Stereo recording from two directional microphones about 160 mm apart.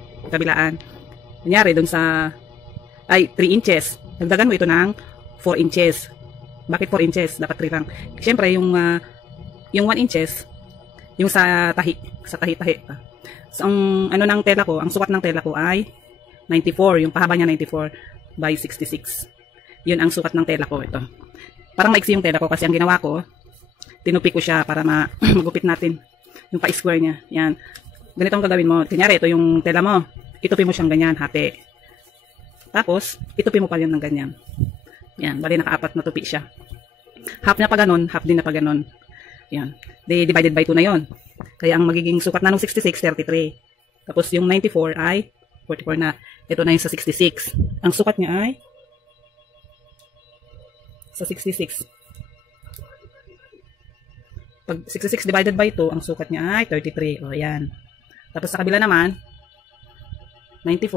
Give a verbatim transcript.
kabilaan. Kunyari, dun sa, ay, three inches. Dagdagan mo ito ng four inches. Bakit four inches? Dapat three lang. Siyempre, yung, uh, yung one inches, yung sa tahi, sa tahi-tahi. So, ang, ano ng tela ko, ang sukat ng tela ko ay ninety-four. Yung pahaba niya ninety-four by sixty-six. Yun ang sukat ng tela ko, ito. Parang maiksi yung tela ko kasi ang ginawa ko, tinupi ko siya para magupit natin yung pa-square niya. Yan. Ganito ang gagawin mo. Kunyari, ito yung tela mo. Itupi mo siyang ganyan, hati. Tapos, itupi mo pa yun ng ganyan. Yan, bali nakaapat na tupi siya. Half na pa ganun, half din na pa ganun. Yan. Di, divided by two na yon. Kaya ang magiging sukat na ng sixty-six, thirty-three. Tapos yung ninety-four ay forty-four na. Ito na yung sa sixty-six. Ang sukat niya ay sa sixty-six. Pag sixty-six divided by two, ang sukat niya ay thirty-three. O, yan. Tapos sa kabila naman, ninety-four.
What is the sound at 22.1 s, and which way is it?
Speech, 30° right (ahead or behind).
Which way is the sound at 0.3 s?
10° right (ahead or behind).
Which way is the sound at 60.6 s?
5° left (ahead or behind).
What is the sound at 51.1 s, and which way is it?
Speech, 50° right (ahead or behind).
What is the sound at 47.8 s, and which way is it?
Speech, 35° right (ahead or behind).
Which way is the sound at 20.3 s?
15° right (ahead or behind).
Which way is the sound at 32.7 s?
15° right (ahead or behind).